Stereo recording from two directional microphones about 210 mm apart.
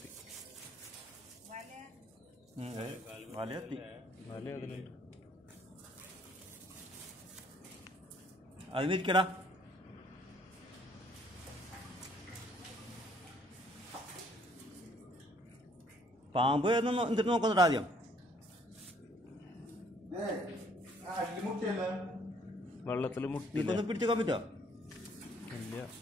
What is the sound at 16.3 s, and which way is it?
A man's voice, 25° right (ahead or behind).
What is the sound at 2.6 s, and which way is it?
A man's voice, 30° right (ahead or behind).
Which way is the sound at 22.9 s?
10° left (ahead or behind).